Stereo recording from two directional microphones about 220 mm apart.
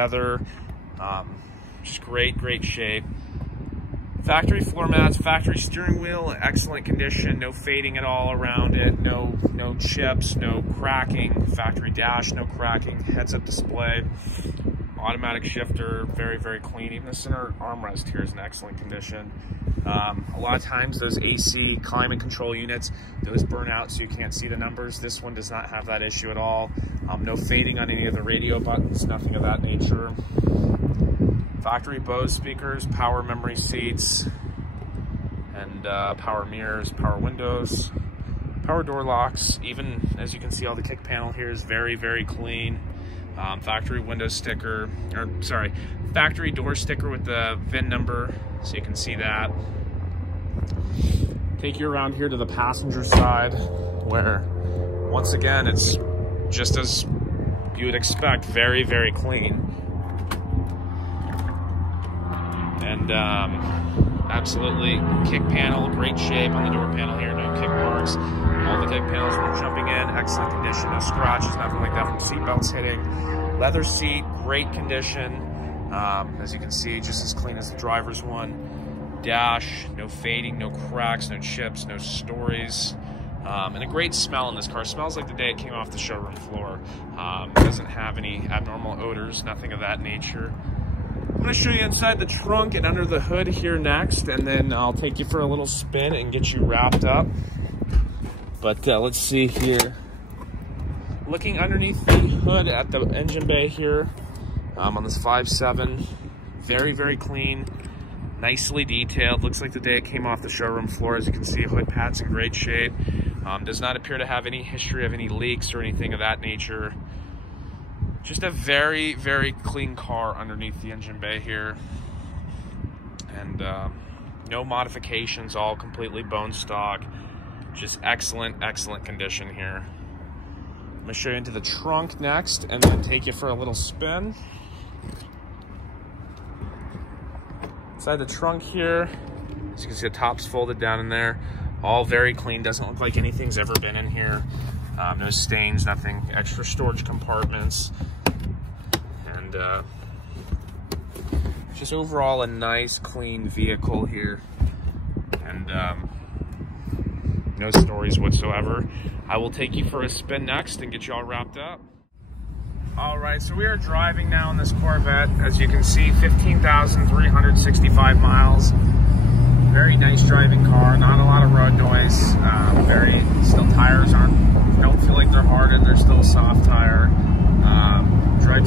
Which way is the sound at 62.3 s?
25° left (ahead or behind).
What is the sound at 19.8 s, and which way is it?
Speech, 15° right (ahead or behind).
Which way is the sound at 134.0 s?
15° right (ahead or behind).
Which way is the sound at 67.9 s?
Centre (ahead or behind).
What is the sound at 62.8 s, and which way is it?
Speech, 10° left (ahead or behind).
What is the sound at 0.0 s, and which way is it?
Speech, 15° right (ahead or behind).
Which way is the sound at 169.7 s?
15° right (ahead or behind).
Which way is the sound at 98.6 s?
25° right (ahead or behind).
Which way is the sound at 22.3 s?
10° right (ahead or behind).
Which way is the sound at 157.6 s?
15° right (ahead or behind).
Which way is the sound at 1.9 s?
10° right (ahead or behind).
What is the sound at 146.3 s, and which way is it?
Speech, 25° right (ahead or behind).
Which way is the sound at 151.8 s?
25° right (ahead or behind).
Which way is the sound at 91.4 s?
10° right (ahead or behind).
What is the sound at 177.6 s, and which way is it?
Vehicle, 15° right (ahead or behind).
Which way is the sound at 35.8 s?
5° right (ahead or behind).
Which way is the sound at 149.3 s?
25° right (ahead or behind).